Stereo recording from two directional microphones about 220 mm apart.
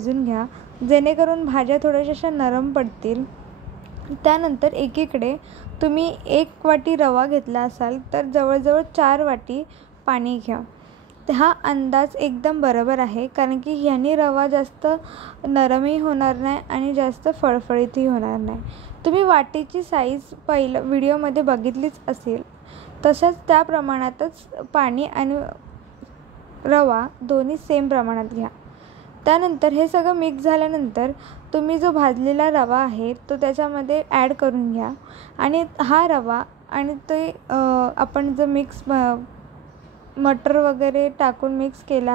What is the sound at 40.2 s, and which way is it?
A woman's voice, 25° right (ahead or behind).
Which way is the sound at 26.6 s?
30° right (ahead or behind).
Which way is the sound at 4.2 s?
30° right (ahead or behind).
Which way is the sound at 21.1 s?
25° right (ahead or behind).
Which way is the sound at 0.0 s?
30° right (ahead or behind).